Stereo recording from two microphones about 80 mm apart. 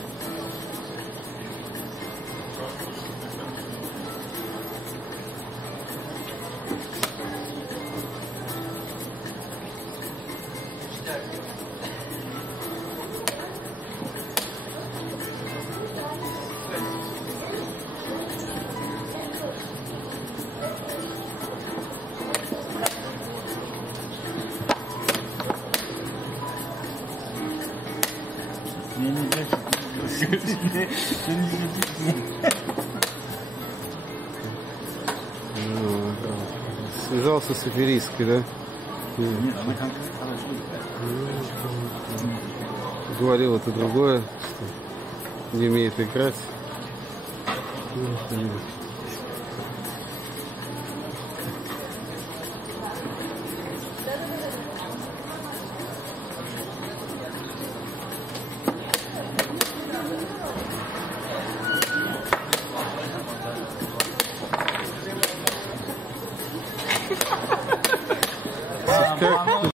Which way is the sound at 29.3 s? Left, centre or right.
Centre.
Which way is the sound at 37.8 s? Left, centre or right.
Right.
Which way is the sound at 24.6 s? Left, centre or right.
Centre.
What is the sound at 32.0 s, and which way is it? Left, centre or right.
Speech, left.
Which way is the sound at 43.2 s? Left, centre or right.
Right.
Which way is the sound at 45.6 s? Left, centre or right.
Right.